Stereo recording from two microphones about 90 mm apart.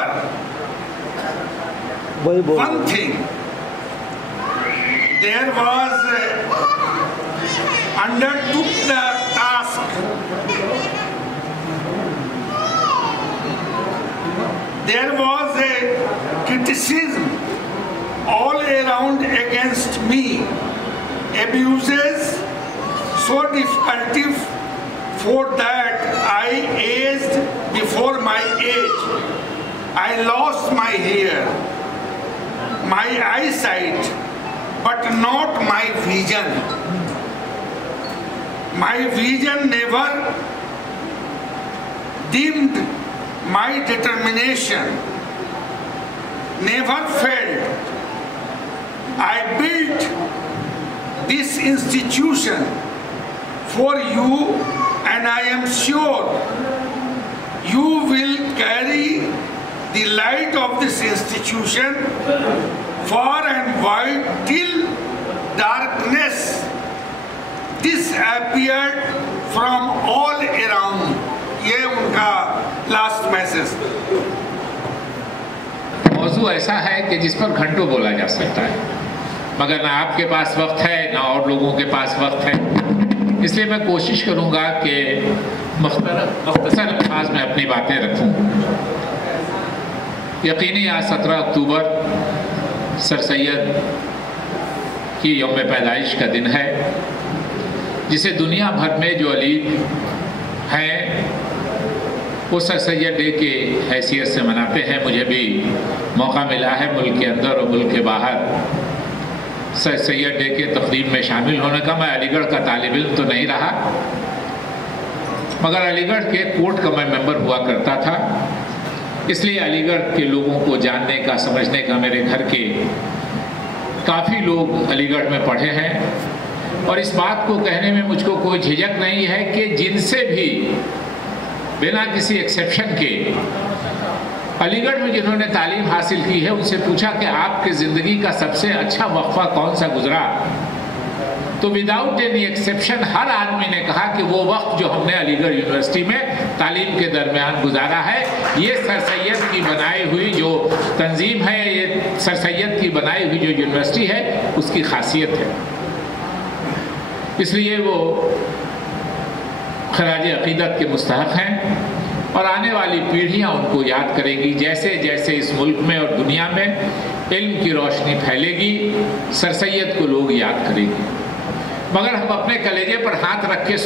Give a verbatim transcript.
One thing, there was uh, undertook the task. There was a criticism all around against me, abuses so difficult for that I aged before my age. I lost my hair, my eyesight, but not my vision. My vision never dimmed my determination, never failed. I built this institution for you, and I am sure you will carry the light of this institution far and wide till darkness disappeared from all around. ये उनका last message. मौजू ऐसा है कि जिस पर घंटों बोला जा सकता है, मगर ना आपके पास वक्त है ना और लोगों के पास वक्त है, इसलिए मैं कोशिश करूंगा कि मुख्तसर अल्फाज में अपनी बातें रखूं। यकीनी आज सत्रह अक्टूबर सर सैयद की यौम पैदाइश का दिन है, जिसे दुनिया भर में जो अलीग हैं वो सर सैयद डे की हैसियत से मनाते हैं। मुझे भी मौका मिला है मुल्क के अंदर और मुल्क के बाहर सर सैयद डे के तक़रीब में शामिल होने का। मैं अलीगढ़ का तालिब इल्म तो नहीं रहा, मगर अलीगढ़ के कोर्ट का मैं मेंबर हुआ करता था, इसलिए अलीगढ़ के लोगों को जानने का, समझने का, मेरे घर के काफ़ी लोग अलीगढ़ में पढ़े हैं और इस बात को कहने में मुझको कोई झिझक नहीं है कि जिनसे भी बिना किसी एक्सेप्शन के अलीगढ़ में जिन्होंने तालीम हासिल की है, उनसे पूछा कि आपकी ज़िंदगी का सबसे अच्छा वक्फा कौन सा गुजरा, तो विदाउट एनी एक्सेप्शन हर आदमी ने कहा कि वो वक्त जो हमने अलीगढ़ यूनिवर्सिटी में तालीम के दरमियान गुजारा है। ये सर सैयद की बनाई हुई जो तंजीम है, ये सर सैयद की बनाई हुई जो यूनिवर्सिटी है, उसकी खासियत है। इसलिए वो खराज अक़ीदत के मुस्तहक़ हैं और आने वाली पीढ़ियाँ उनको याद करेंगी। जैसे जैसे इस मुल्क में और दुनिया में इल्म की रोशनी फैलेगी, सर सैयद को लोग याद करेंगे। मगर हम अपने कलेजे पर हाथ रख के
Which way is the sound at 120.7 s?
5° left (ahead or behind).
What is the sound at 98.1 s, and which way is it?
A man's voice, 5° left (ahead or behind).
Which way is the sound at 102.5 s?
5° left (ahead or behind).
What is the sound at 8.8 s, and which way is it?
Music, 5° left (ahead or behind).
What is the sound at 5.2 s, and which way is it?
A man's voice, 5° left (ahead or behind).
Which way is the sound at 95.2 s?
Centre (ahead or behind).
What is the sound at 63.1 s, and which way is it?
A man's voice, 10° left (ahead or behind).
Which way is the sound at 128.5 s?
50° left (ahead or behind).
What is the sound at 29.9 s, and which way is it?
A man's voice, 5° left (ahead or behind).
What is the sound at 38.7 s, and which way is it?
A man's voice, centre (ahead or behind).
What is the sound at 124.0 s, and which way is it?
A man's voice, centre (ahead or behind).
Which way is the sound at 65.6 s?
5° left (ahead or behind).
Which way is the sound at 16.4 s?
5° left (ahead or behind).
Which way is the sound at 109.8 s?
Centre (ahead or behind).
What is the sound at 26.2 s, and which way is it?
A man's voice, 5° left (ahead or behind).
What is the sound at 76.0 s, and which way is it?
Speech, 10° left (ahead or behind).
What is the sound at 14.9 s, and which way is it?
A man's voice, 5° left (ahead or behind).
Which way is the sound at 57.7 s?
5° left (ahead or behind).